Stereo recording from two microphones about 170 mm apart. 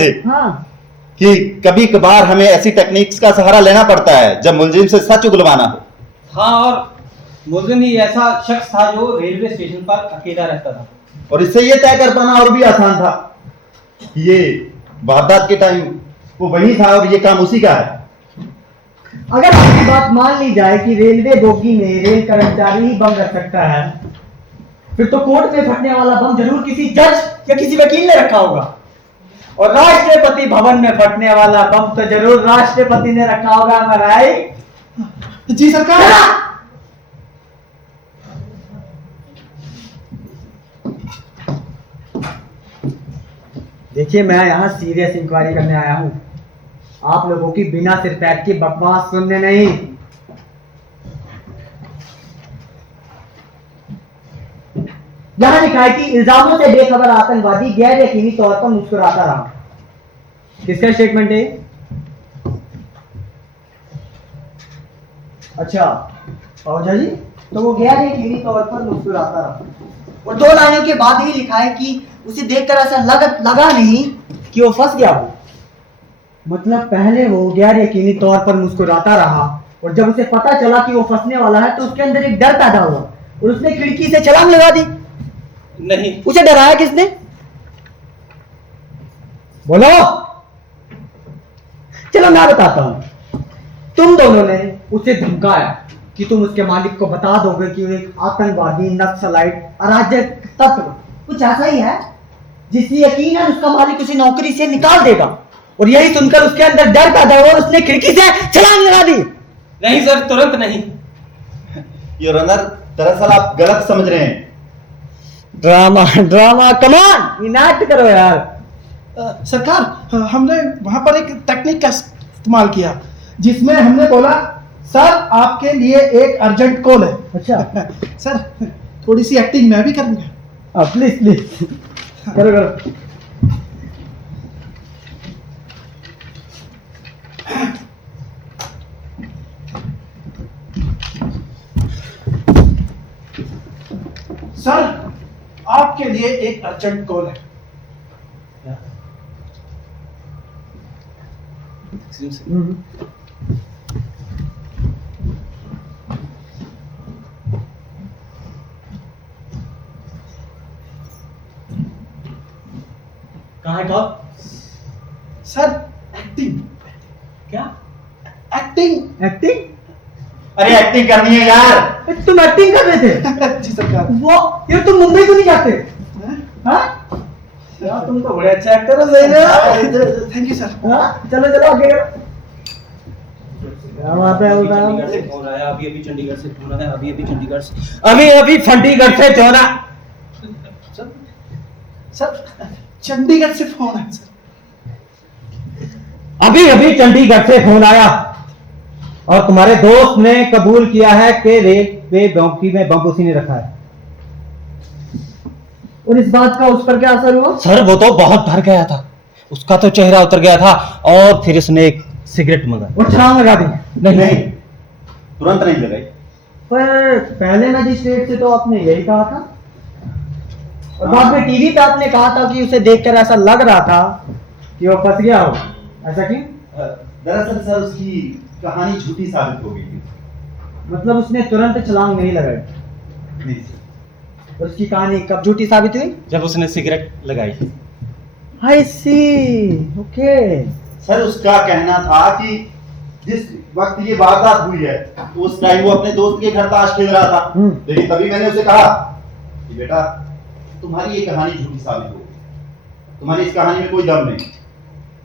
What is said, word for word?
हाँ। कि कभी कभार हमें ऐसी टेक्निक्स का सहारा लेना पड़ता है जब मुलजिम से सच उगलवाना हो। हाँ, और मुलजिम ही ऐसा शख्स था जो रेलवे स्टेशन पर अकेला रहता था और इससे ये तय कर पाना और भी आसान था कि ये वारदात के टाइम वो वही था और ये काम उसी का है। अगर आपकी बात मान ली जाए कि रेलवे बोगी में रेल कर्मचारी ही बम रख सकता है, फिर तो कोर्ट में फटने वाला बम जरूर किसी जज या किसी वकील ने रखा होगा, और राष्ट्रपति भवन में फटने वाला बम तो जरूर राष्ट्रपति ने रखा होगा। महाराज जी सरकार, देखिए मैं यहाँ सीरियस इंक्वायरी करने आया हूँ, आप लोगों की बिना सिर पैर की बकवास सुनने नहीं। यहाँ लिखा है कि इल्जामों से बेखबर आतंकवादी गैर यकीनी तौर पर मुस्कुराता रहा। किसका स्टेटमेंट है? अच्छा फौजा जी, तो वो गैर यकीनी तौर पर मुस्कुराता रहा, और दो लाइनों के बाद ही लिखा है कि उसे देखकर ऐसा लग, लगा नहीं कि वो फंस गया हो। मतलब पहले वो गैर यकीनी तौर पर मुस्कुराता रहा और जब उसे पता चला कि वो फंसने वाला है तो उसके अंदर एक डर पैदा हुआ और उसने खिड़की से छलांग लगा दी। नहीं, उसे डराया किसने? बोलो। चलो मैं बताता हूं। तुम दोनों ने उसे धमकाया कि तुम उसके मालिक को बता दोगे कि वो एक आतंकवादी, नक्सलाइट, अराजक तत्व, कुछ ऐसा ही है, जिससे यकीनन उसका मालिक उसे नौकरी से निकाल देगा, और यही सुनकर उसके अंदर डर पैदा हुआ और उसने खिड़की से छलांग लगा दी। नहीं सर, तुरंत नहीं। योर ऑनर, दरअसल आप गलत समझ रहे हैं। ड्रामा ड्रामा कमान, इनाट करो यार। आ, सरकार, हमने वहां पर एक टेक्निक का इस्तेमाल किया जिसमें हमने बोला सर आपके लिए एक अर्जेंट कॉल है। अच्छा सर, थोड़ी सी एक्टिंग मैं भी करूंगा। प्लीज प्लीज करो करो। सर आपके लिए एक अर्जेंट कॉल है। कहाँ है कॉल? Sir acting. क्या एक्टिंग? एक्टिंग? अरे एक्टिंग करनी है यार। तुम एक्टिंग कर रहे थे? जी सरकार। वो यार तुम मुंबई को नहीं जाते? हाँ? यार तुम तो बड़े अच्छा एक्टर हो। सही है, थैंक यू सर। हाँ चलो चलो आगे करो। क्या बात है? हो रहा है अभी अभी चंडीगढ़ से फोन आया, अभी अभी चंडीगढ़ से अभी अभी चंडीगढ़ से चौरा सर सर चंडीगढ़ से फोन आया सर, अभी अभी चंडीगढ़ से फोन आया और तुम्हारे दोस्त ने कबूल किया है कि रेलवे बोगी में बम उसी ने रखा है। और इस बात का उस पर क्या असर हुआ? सर वो तो बहुत डर गया था, उसका तो चेहरा उतर गया था और फिर उसने एक सिगरेट मंगाई और छलांग लगा दी। नहीं नहीं, तुरंत नहीं लगाई। पर पहले मजिस्ट्रेट से तो आपने यही कहा था और बाद में टीवी पे आपने कहा था कि उसे देखकर ऐसा लग रहा था कि वो फंस गया हो। ऐसा क्यों? दरअसल सर उसकी कहानी झूठी साबित हो गई थी। मतलब उसने तुरंत छलांग नहीं लगाई? नहीं सर। उसकी कहानी कब झूठी साबित हुई? जब उसने सिगरेट लगाई। आई सी, ओके। सर उसका कहना था कि जिस वक्त ये वारदात हुई है उस टाइम वो अपने दोस्त के घर ताश खेल रहा था, लेकिन तभी मैंने उसे कहा कि बेटा तुम्हारी ये कहानी झूठी साबित हो गई, तुम्हारी इस कहानी में कोई दम नहीं।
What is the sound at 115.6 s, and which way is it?
A man's voice, 45° right (ahead or behind).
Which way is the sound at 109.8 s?
35° right (ahead or behind).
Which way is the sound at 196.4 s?
55° right (ahead or behind).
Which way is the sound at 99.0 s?
60° right (ahead or behind).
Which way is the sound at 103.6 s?
40° right (ahead or behind).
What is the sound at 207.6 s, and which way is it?
Speech, 40° right (ahead or behind).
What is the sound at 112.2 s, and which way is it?
A man's voice, 45° right (ahead or behind).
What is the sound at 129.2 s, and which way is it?
A woman's voice, 35° right (ahead or behind).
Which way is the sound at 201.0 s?
55° right (ahead or behind).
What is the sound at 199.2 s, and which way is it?
A man's voice, 45° right (ahead or behind).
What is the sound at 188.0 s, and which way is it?
A man's voice, 45° right (ahead or behind).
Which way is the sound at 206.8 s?
65° right (ahead or behind).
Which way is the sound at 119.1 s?
45° right (ahead or behind).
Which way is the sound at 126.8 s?
40° right (ahead or behind).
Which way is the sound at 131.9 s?
45° right (ahead or behind).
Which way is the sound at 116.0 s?
45° right (ahead or behind).